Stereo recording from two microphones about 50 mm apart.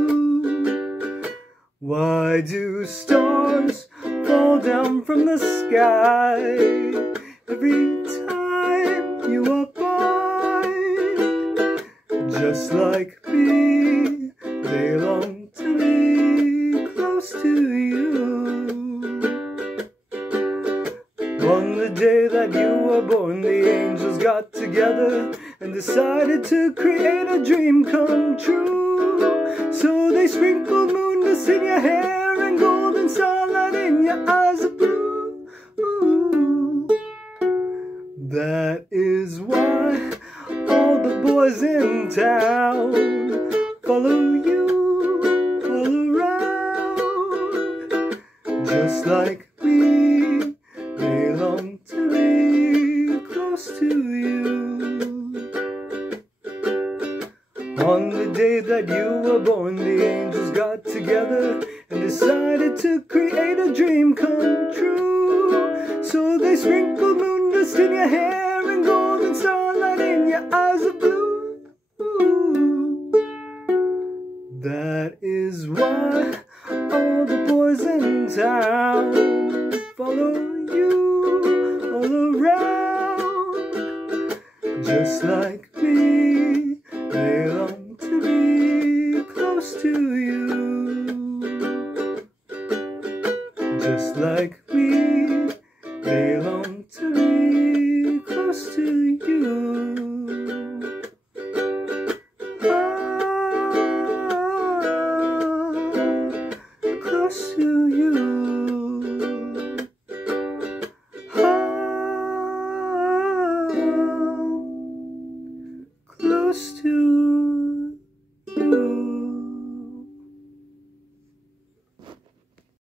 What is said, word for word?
Why do stars fall down from the sky every time you walk by? Just like me, they long to be close to you. On the day that you were born, the angels got together and decided to create a dream come true. So they sprinkled moon dust in your hair and golden starlight in your eyes of blue. Ooh. That is why all the boys in town follow you all around. Just like me, they long to be close to you. On the day that you were born, the angels got together and decided to create a dream come true. So they sprinkled moon dust in your hair and golden starlight in your eyes of blue. That is why all the boys in town follow you all around. Just like me, they long to be close to you. Just like me, they long to be close to you. Ah, close to you. Ah, close to you.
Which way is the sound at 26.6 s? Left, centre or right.
Centre.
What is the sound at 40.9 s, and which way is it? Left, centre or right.
Music, centre.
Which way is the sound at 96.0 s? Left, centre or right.
Centre.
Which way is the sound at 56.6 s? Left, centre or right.
Right.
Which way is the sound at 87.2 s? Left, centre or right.
Centre.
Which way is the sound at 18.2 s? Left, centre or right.
Right.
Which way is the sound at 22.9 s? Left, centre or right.
Centre.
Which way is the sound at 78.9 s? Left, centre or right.
Right.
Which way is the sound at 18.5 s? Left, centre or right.
Right.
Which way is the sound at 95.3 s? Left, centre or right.
Right.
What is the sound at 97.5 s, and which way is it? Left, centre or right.
Music, right.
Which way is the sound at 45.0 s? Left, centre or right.
Right.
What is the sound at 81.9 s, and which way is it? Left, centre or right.
Music, right.